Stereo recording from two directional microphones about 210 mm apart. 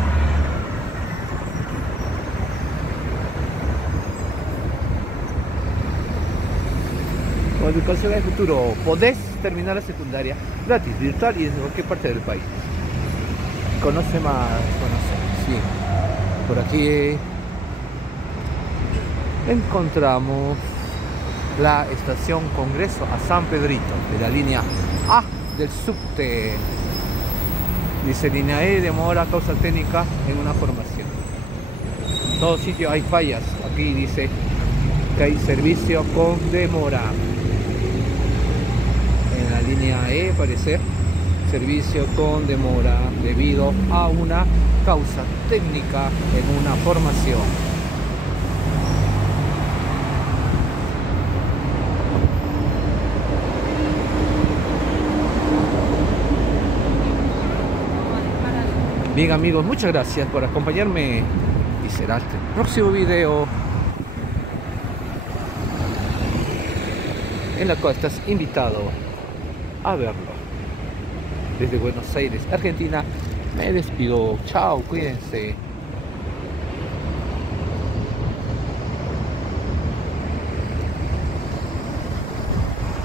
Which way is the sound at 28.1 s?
10° right (ahead or behind).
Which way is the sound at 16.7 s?
15° right (ahead or behind).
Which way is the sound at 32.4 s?
10° right (ahead or behind).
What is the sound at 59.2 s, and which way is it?
Speech, 10° right (ahead or behind).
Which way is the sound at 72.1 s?
15° right (ahead or behind).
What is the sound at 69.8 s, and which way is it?
Speech, 10° right (ahead or behind).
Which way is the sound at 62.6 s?
20° right (ahead or behind).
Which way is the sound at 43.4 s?
15° right (ahead or behind).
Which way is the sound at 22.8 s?
10° right (ahead or behind).